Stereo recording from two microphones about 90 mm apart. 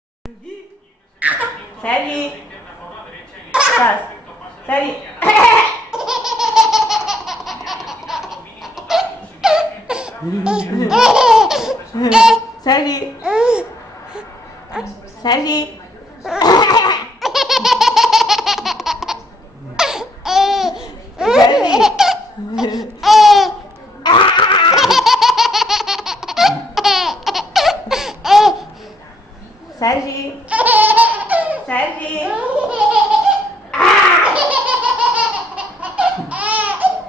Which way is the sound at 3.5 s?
10° right (ahead or behind).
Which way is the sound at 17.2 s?
5° right (ahead or behind).